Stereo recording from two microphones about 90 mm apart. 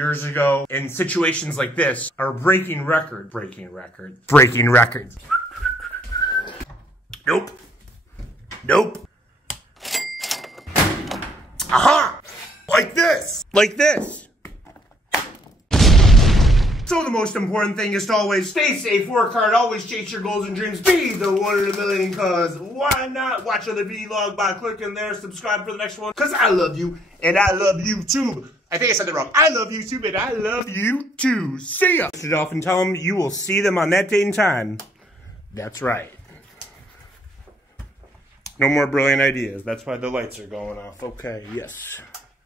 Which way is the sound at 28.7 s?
35° right (ahead or behind).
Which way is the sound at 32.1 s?
30° left (ahead or behind).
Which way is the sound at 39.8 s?
10° right (ahead or behind).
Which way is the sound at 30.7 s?
25° left (ahead or behind).